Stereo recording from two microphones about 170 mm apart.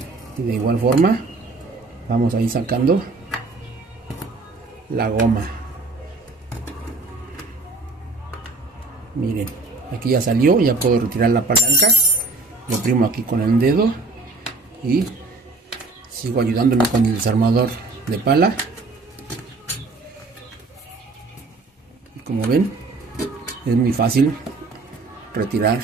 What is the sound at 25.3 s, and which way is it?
Speech, 65° right (ahead or behind).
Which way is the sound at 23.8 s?
65° right (ahead or behind).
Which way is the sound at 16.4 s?
60° right (ahead or behind).